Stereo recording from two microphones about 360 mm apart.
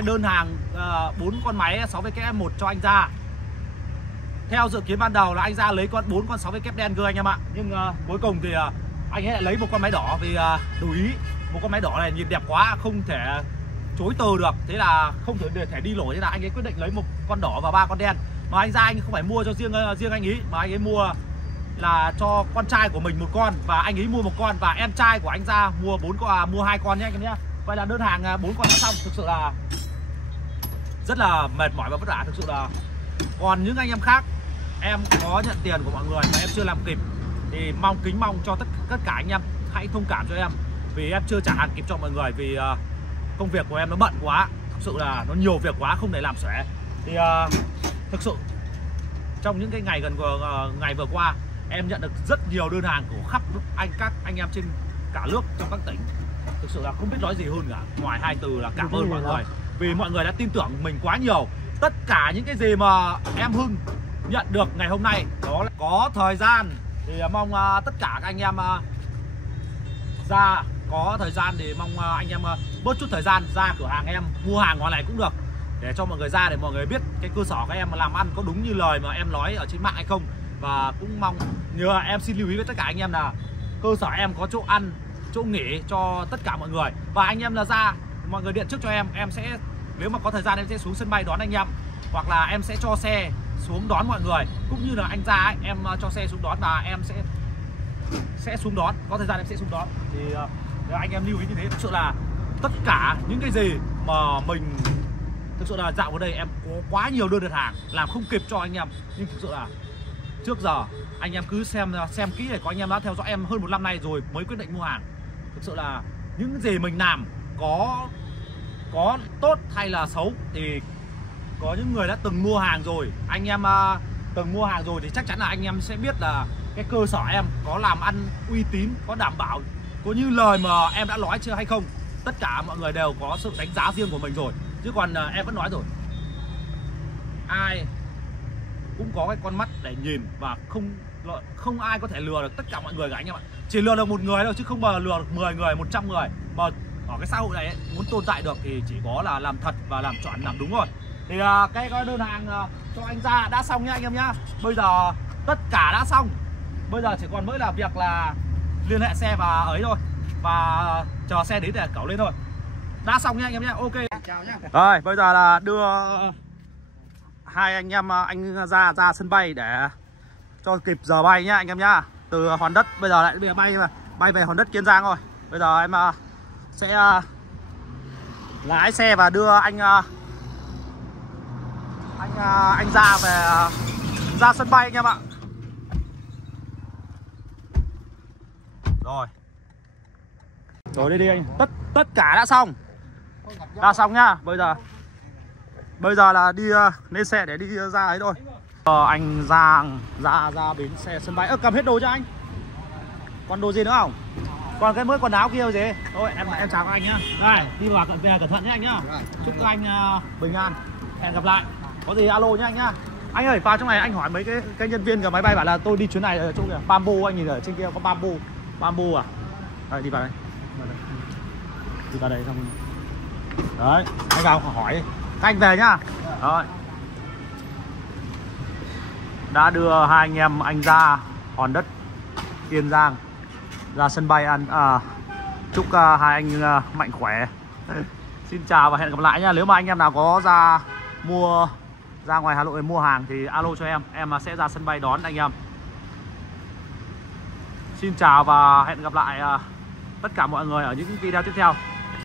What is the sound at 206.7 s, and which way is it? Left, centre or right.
Speech, centre.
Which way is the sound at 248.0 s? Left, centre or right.
Centre.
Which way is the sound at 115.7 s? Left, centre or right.
Centre.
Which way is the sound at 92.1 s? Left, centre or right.
Centre.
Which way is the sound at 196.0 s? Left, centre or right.
Centre.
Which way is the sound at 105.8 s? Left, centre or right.
Centre.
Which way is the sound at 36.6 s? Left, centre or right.
Centre.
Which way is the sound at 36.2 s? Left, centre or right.
Right.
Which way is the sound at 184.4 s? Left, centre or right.
Centre.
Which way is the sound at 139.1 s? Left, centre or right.
Centre.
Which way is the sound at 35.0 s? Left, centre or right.
Right.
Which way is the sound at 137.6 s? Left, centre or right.
Centre.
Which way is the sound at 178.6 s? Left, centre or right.
Centre.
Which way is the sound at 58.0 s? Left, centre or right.
Centre.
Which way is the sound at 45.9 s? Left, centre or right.
Centre.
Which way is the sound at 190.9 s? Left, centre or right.
Centre.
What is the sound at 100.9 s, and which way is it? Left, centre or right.
Speech, centre.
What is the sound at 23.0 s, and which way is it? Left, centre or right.
Speech, centre.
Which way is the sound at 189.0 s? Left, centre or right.
Centre.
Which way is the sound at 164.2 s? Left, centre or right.
Right.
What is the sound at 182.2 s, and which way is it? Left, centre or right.
Speech, centre.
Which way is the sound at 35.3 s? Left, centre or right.
Centre.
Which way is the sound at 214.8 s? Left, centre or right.
Left.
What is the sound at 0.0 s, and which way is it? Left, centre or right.
Speech, centre.